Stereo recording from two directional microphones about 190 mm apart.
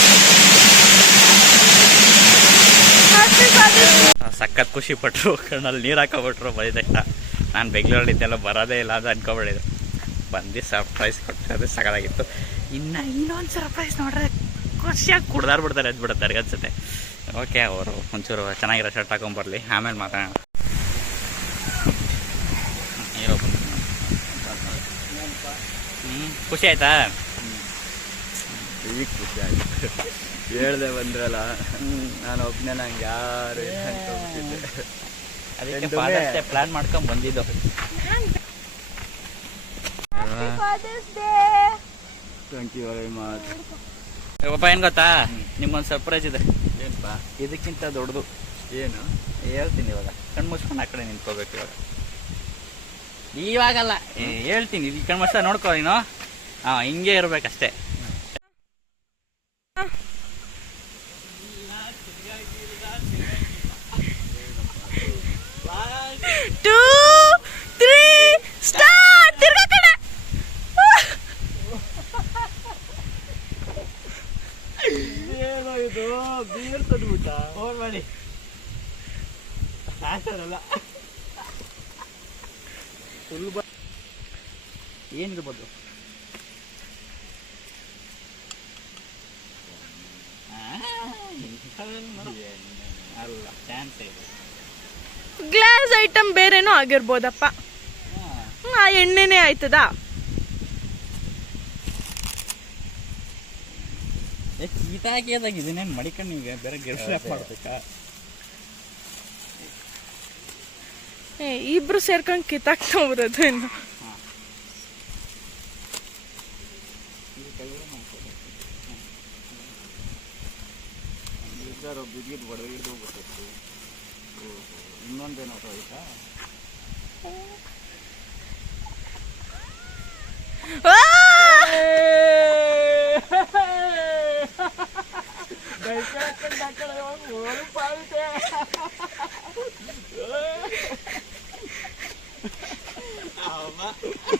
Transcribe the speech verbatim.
ಸಖತ್ ಖುಷಿ ಪಟ್ಟರು, ಕಣ್ಣಲ್ಲಿ ನೀರು ಹಾಕೋಬಿಟ್ರು ಬರೀ ತಕ್ಷಣ. ನಾನು ಬೆಂಗಳೂರಲ್ಲಿ ಇದೆಲ್ಲ ಬರೋದೇ ಇಲ್ಲ ಅಂತ ಅನ್ಕೊಬಿಟ್ಟಿದ್ರು. ಬಂದು ಸರ್ಪ್ರೈಸ್ ಕೊಟ್ಟರೆ ಸಕಲಾಗಿತ್ತು. ಇನ್ನು ಇನ್ನೊಂದು ಸರ್ಪ್ರೈಸ್ ನೋಡ್ರೆ ಖುಷಿಯಾಗಿ ಕುಡ್ದಾರ್ ಬಿಡ್ತಾರೆ ಎದ್ದು ಬಿಡ್ತಾರೆ ಅನ್ಸುತ್ತೆ. ಓಕೆ, ಅವರು ಒಂಚೂರು ಚೆನ್ನಾಗಿರೋ ಶರ್ಟ್ ಹಾಕೊಂಬರ್ಲಿ, ಆಮೇಲೆ ಮಾತಾಡೋಣ. ಹೀರೋ ಬಂದು ಹ್ಞೂ ಖುಷಿ ಆಯ್ತಾ? ಈಗ ಖುಷಿ ಆಯ್ತು. ಹೇಳ್ದೆ ಬಂದ್ರಲ್ಲ, ನಾನು ಒಬ್ಬನೇ, ನಂಗೆ ಯಾರು ಅದಕ್ಕೆ ಪ್ಲಾನ್ ಮಾಡ್ಕೊಂಡು ಬಂದಿದ್ದು. Thank you very much. ಪಾಪ ಏನು ಗೊತ್ತಾ, ನಿಮ್ಗೊಂದು ಸರ್ಪ್ರೈಸ್ ಇದೆ. ಏನಪ್ಪಾ? ಇದಕ್ಕಿಂತ ದೊಡ್ಡದು. ಏನು ಹೇಳ್ತೀನಿ ಇವಾಗ, ಕಣ್ಣು ಮುಚ್ಕೊಂಡು ಆ ಕಡೆ ನಿಂತ್ಕೋಬೇಕು. ಇವಾಗ ಇವಾಗಲ್ಲ ಹೇಳ್ತೀನಿ, ಈ ಕಣ್ಣು ಮುಚ್ಚ ನೋಡ್ಕೋ ನೀನು. ಹಾಂ, ಹಿಂಗೆ ಇರ್ಬೇಕಷ್ಟೇ. Two three start. ತಿರ್ಗಾ ಕಡೆ ಏನೋ ಇದು ಬೀರ್ ತಂದ್ಬಿಟ್ಟ. ಫೋನ್ ಮಾಡಿ ಆಸರಲ್ಲ ಫುಲ್ ಬ ಏನಿರ್ಬೋದು. ಅಲ್ಲ, ಚಾನ್ಸ್ ಇದೆ. Glass item ಬೇರೆನೂ ಆಗಿರ್ಬೋದಪ್ಪ. ಆ ಎಣ್ಣೆನೇ ಆಯ್ತದ. ಚೀತಾಕಿಯದಾಗ ಇದನ್ನೇನು ಮಡಿಕೊಂಡು ನಿಮ್ಗೆ ಬೇರೆ ಗೆಲ್ಸ್ ಮಾಡ್ಬೇಕಾ? ಇಬ್ರು ಸೇರ್ಕೊಂಡು ಕಿತ್ತಾಕ್ತಾ ಬರೋದು ಏನು? ಬಿಗಿಟ್ ಬಡ ಹಿಡಿದು ಹೋಗ್ಬೇಕು. ಇನ್ನೊಂದೇನೋ ಆಯ್ತಾ?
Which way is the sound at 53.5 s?
5° right (ahead or behind).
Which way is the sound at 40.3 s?
5° right (ahead or behind).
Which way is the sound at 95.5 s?
5° left (ahead or behind).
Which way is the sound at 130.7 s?
Centre (ahead or behind).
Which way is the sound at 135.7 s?
5° left (ahead or behind).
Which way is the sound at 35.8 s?
5° right (ahead or behind).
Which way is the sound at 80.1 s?
40° left (ahead or behind).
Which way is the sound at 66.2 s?
Centre (ahead or behind).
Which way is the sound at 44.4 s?
5° right (ahead or behind).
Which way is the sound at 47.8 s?
15° right (ahead or behind).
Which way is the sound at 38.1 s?
55° left (ahead or behind).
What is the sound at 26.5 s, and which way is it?
Speech, 5° right (ahead or behind).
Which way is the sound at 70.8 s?
Centre (ahead or behind).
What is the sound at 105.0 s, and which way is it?
Speech, 55° left (ahead or behind).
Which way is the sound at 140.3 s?
5° left (ahead or behind).